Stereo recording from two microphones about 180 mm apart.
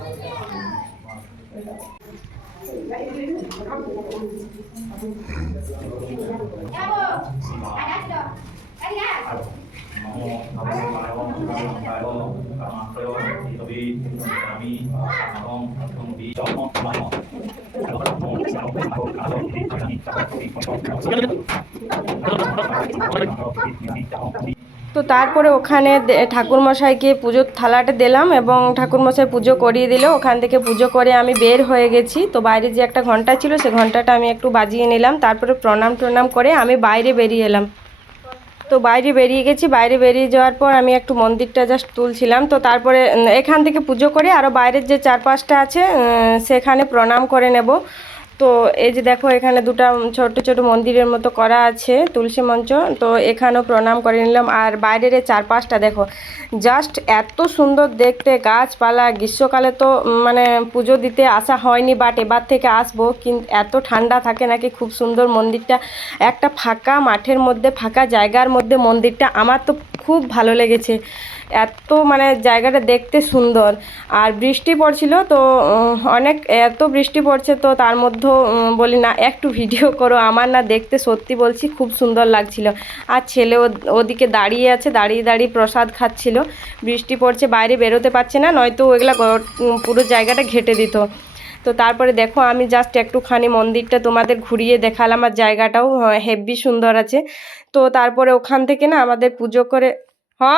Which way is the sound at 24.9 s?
5° right (ahead or behind).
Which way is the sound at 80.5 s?
5° left (ahead or behind).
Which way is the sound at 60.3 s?
10° left (ahead or behind).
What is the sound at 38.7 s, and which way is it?
A woman's voice, centre (ahead or behind).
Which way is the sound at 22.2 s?
20° left (ahead or behind).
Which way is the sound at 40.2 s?
5° left (ahead or behind).